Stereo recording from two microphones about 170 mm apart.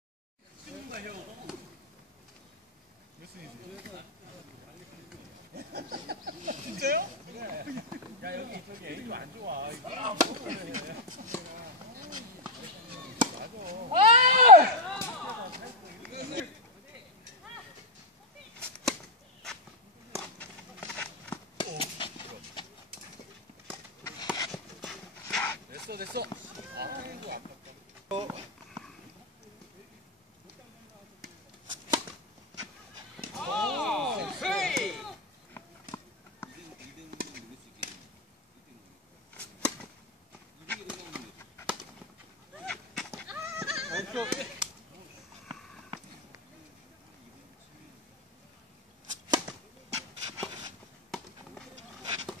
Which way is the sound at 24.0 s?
25° left (ahead or behind).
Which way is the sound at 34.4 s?
Centre (ahead or behind).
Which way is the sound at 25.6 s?
70° right (ahead or behind).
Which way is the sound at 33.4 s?
5° left (ahead or behind).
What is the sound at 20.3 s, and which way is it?
Horse, 10° left (ahead or behind).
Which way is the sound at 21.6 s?
30° left (ahead or behind).